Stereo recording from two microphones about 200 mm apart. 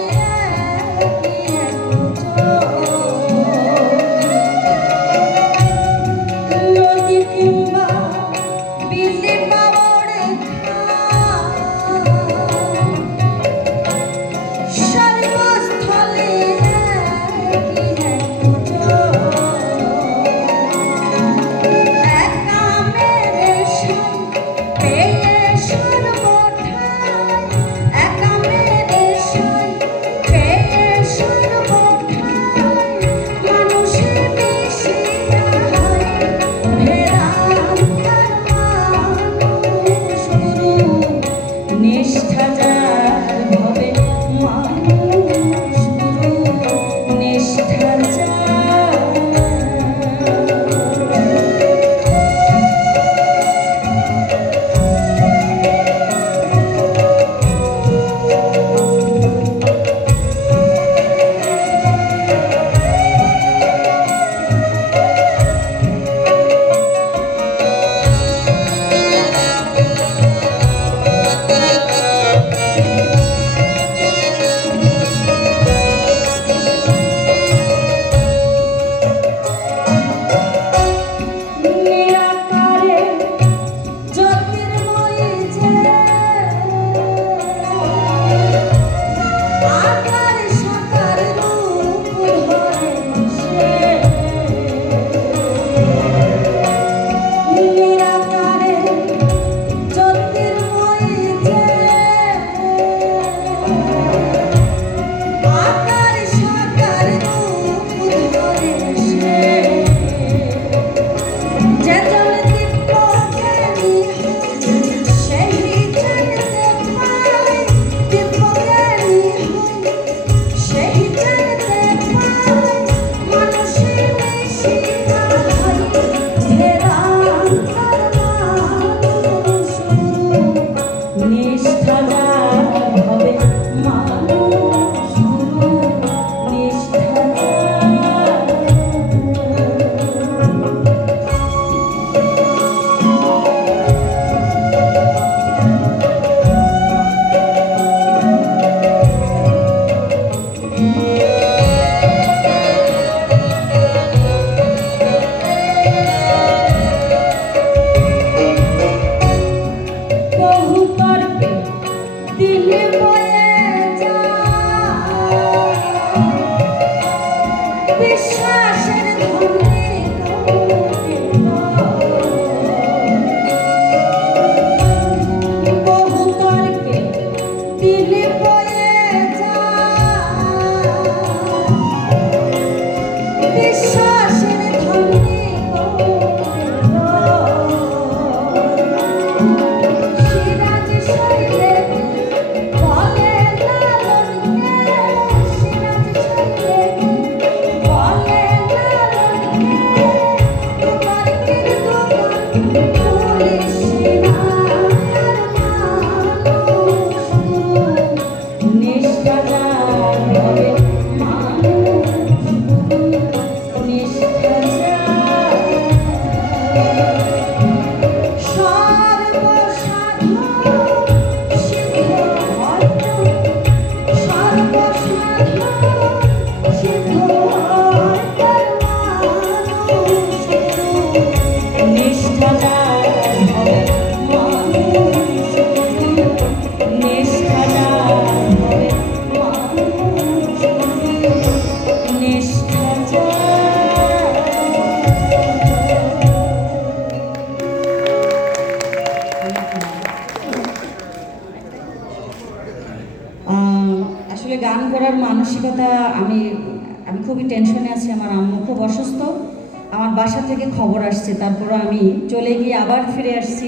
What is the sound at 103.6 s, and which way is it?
Music, 50° right (ahead or behind).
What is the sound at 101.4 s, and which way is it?
Music, 50° right (ahead or behind).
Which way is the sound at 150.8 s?
50° right (ahead or behind).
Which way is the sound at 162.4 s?
45° right (ahead or behind).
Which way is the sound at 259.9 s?
50° right (ahead or behind).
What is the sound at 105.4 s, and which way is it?
Music, 50° right (ahead or behind).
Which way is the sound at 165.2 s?
45° right (ahead or behind).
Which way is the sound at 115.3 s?
50° right (ahead or behind).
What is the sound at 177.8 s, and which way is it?
Music, 50° right (ahead or behind).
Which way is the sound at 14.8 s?
50° right (ahead or behind).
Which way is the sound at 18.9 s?
50° right (ahead or behind).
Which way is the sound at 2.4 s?
50° right (ahead or behind).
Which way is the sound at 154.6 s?
45° right (ahead or behind).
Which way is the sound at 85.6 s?
50° right (ahead or behind).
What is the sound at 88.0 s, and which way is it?
Music, 50° right (ahead or behind).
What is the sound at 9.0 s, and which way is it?
Music, 50° right (ahead or behind).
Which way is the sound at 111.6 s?
50° right (ahead or behind).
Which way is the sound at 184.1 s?
50° right (ahead or behind).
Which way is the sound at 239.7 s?
35° right (ahead or behind).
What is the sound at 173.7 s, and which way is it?
Music, 45° right (ahead or behind).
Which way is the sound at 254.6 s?
40° right (ahead or behind).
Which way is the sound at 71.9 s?
50° right (ahead or behind).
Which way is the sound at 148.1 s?
50° right (ahead or behind).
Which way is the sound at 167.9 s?
45° right (ahead or behind).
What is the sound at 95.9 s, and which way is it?
Music, 50° right (ahead or behind).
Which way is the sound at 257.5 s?
50° right (ahead or behind).